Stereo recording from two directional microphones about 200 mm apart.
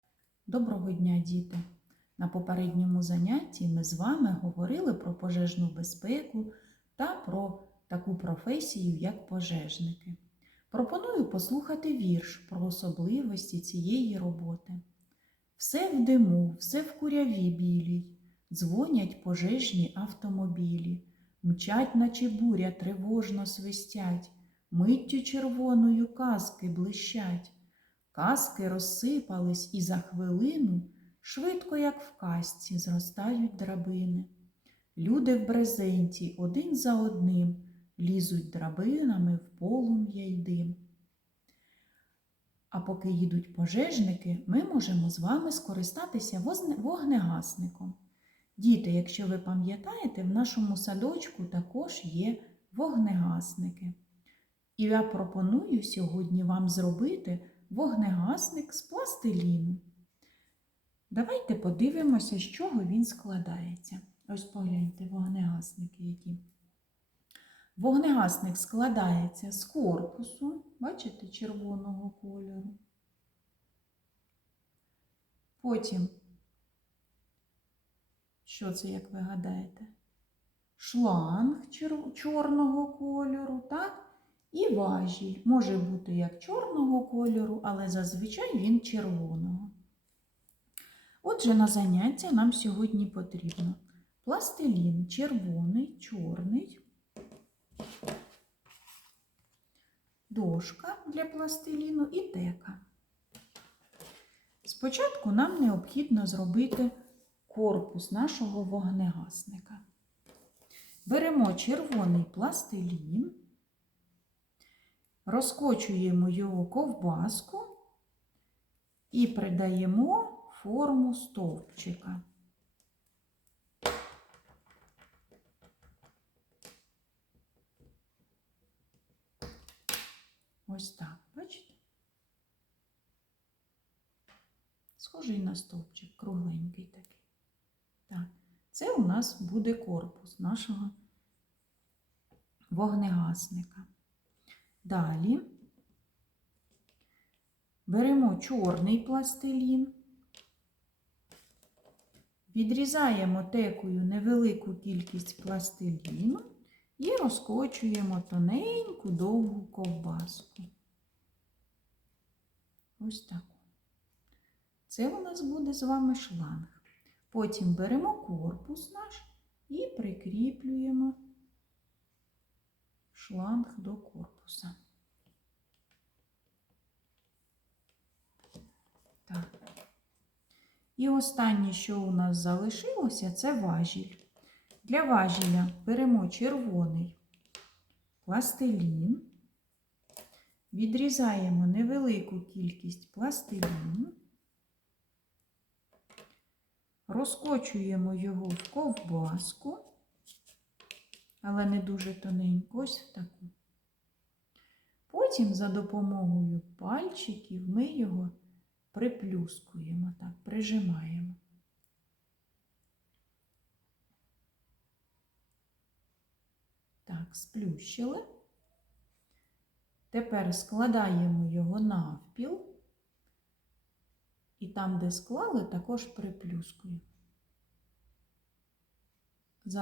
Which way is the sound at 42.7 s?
15° right (ahead or behind).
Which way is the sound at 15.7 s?
15° right (ahead or behind).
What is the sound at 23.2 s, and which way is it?
A woman's voice, 15° right (ahead or behind).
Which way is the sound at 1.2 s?
15° right (ahead or behind).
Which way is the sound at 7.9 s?
15° right (ahead or behind).